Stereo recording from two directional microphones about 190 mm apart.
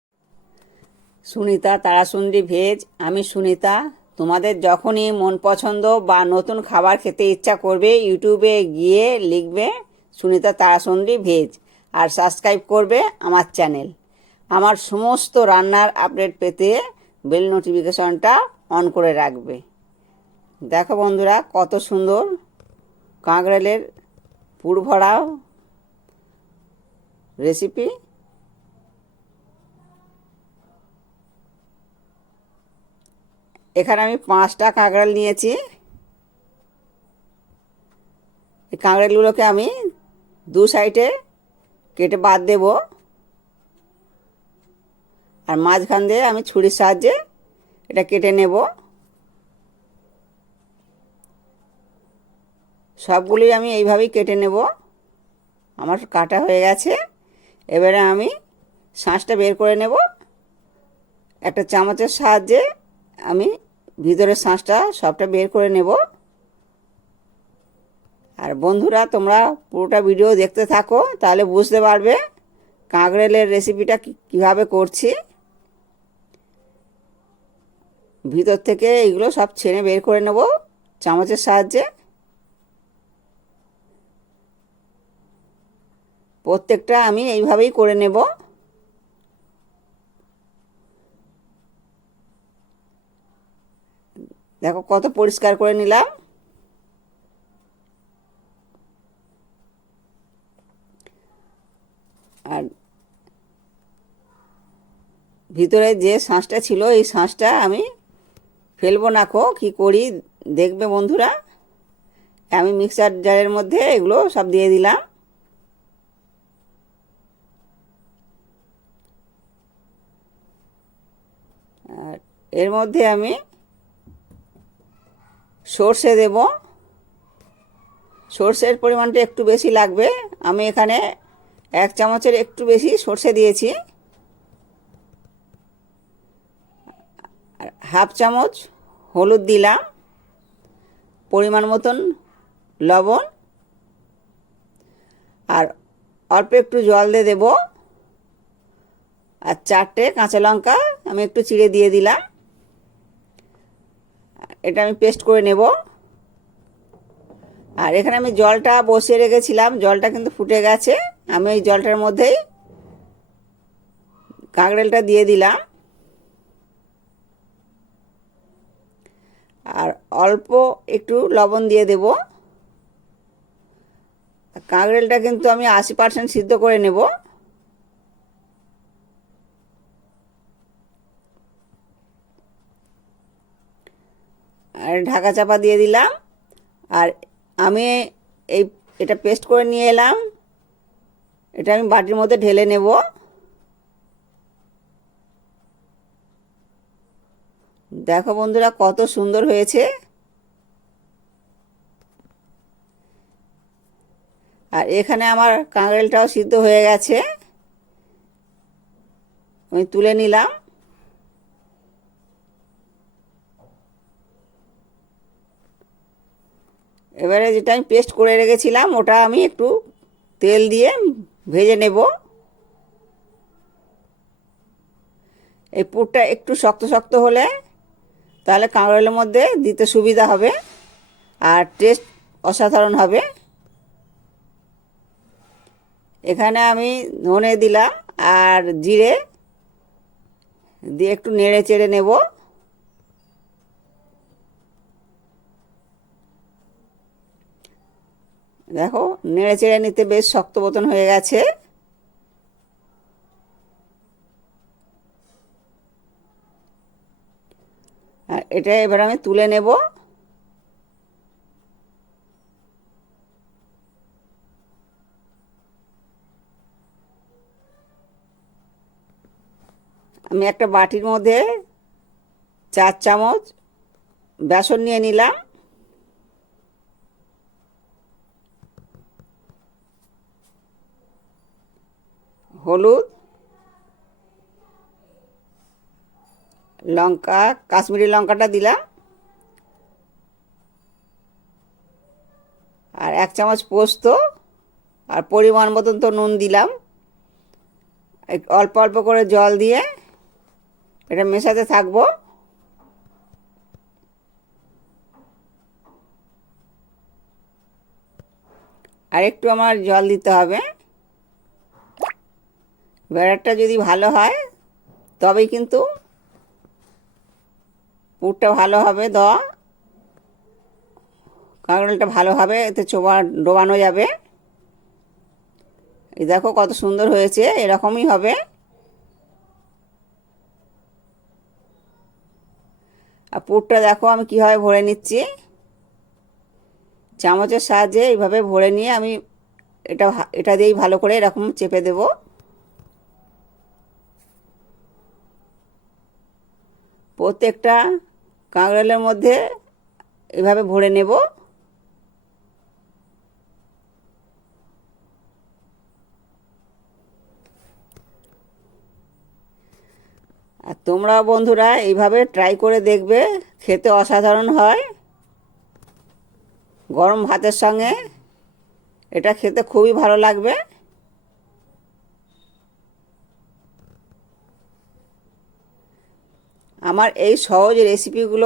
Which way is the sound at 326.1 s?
35° right (ahead or behind).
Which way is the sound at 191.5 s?
35° right (ahead or behind).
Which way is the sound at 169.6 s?
35° right (ahead or behind).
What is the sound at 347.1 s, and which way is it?
Speech, 40° right (ahead or behind).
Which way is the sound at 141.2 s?
35° right (ahead or behind).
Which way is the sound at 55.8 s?
35° right (ahead or behind).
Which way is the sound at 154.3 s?
40° right (ahead or behind).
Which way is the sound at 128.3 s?
35° right (ahead or behind).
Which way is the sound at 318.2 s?
35° right (ahead or behind).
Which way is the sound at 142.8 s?
40° right (ahead or behind).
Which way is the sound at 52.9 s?
35° right (ahead or behind).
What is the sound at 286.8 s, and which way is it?
Speech, 35° right (ahead or behind).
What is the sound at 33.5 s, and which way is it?
Speech, 30° right (ahead or behind).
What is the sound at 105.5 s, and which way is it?
Speech, 35° right (ahead or behind).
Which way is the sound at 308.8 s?
40° right (ahead or behind).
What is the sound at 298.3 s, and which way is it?
Speech, 40° right (ahead or behind).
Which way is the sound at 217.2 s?
35° right (ahead or behind).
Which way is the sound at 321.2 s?
30° right (ahead or behind).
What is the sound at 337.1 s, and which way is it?
Speech, 40° right (ahead or behind).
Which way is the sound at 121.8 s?
35° right (ahead or behind).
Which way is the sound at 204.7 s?
40° right (ahead or behind).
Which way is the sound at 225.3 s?
35° right (ahead or behind).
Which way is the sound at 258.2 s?
35° right (ahead or behind).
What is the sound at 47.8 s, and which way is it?
Speech, 35° right (ahead or behind).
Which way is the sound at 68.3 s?
35° right (ahead or behind).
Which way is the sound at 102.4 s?
35° right (ahead or behind).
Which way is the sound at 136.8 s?
35° right (ahead or behind).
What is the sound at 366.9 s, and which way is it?
Speech, 35° right (ahead or behind).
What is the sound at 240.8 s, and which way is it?
Speech, 35° right (ahead or behind).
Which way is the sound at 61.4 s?
35° right (ahead or behind).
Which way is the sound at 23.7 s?
30° right (ahead or behind).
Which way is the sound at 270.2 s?
35° right (ahead or behind).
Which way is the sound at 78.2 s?
35° right (ahead or behind).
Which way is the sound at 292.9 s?
40° right (ahead or behind).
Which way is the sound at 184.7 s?
35° right (ahead or behind).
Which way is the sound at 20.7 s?
35° right (ahead or behind).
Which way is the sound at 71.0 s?
35° right (ahead or behind).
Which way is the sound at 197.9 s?
40° right (ahead or behind).